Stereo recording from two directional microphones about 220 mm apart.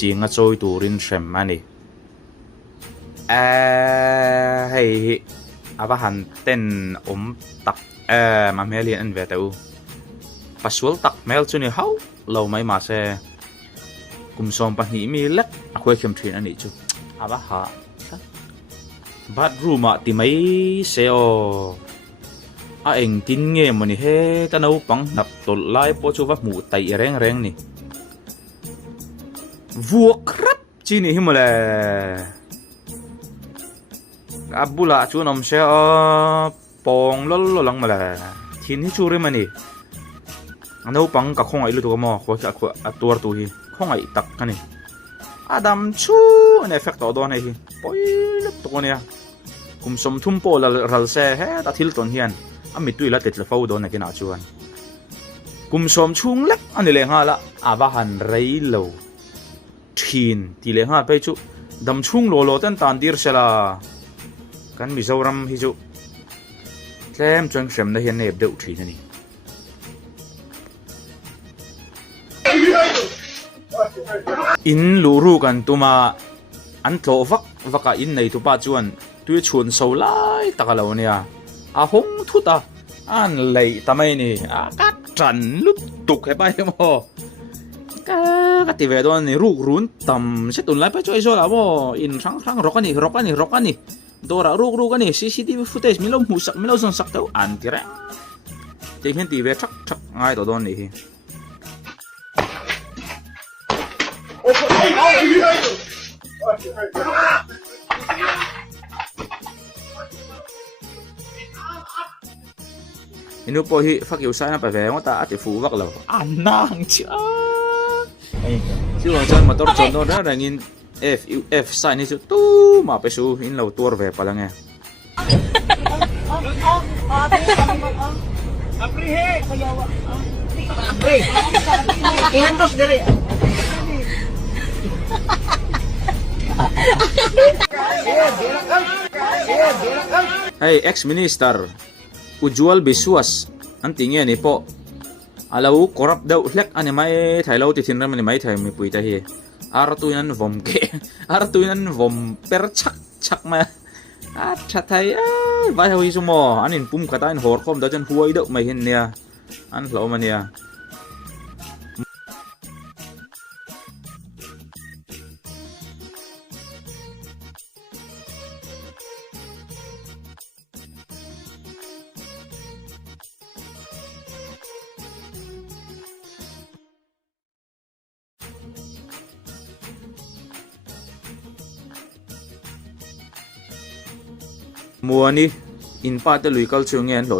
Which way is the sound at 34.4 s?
10° left (ahead or behind).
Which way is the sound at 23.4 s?
25° left (ahead or behind).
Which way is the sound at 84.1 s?
30° left (ahead or behind).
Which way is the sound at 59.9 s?
15° left (ahead or behind).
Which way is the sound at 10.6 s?
5° left (ahead or behind).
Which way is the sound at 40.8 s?
15° left (ahead or behind).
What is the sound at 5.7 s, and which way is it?
Speech, 15° left (ahead or behind).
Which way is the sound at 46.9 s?
15° left (ahead or behind).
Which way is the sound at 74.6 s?
15° left (ahead or behind).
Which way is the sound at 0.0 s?
15° left (ahead or behind).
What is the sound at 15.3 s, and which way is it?
Speech, 25° left (ahead or behind).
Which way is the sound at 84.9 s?
45° left (ahead or behind).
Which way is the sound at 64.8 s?
10° left (ahead or behind).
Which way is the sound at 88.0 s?
25° left (ahead or behind).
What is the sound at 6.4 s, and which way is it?
Speech, centre (ahead or behind).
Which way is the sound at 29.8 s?
20° left (ahead or behind).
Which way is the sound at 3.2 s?
15° left (ahead or behind).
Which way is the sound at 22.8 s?
25° left (ahead or behind).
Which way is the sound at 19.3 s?
30° left (ahead or behind).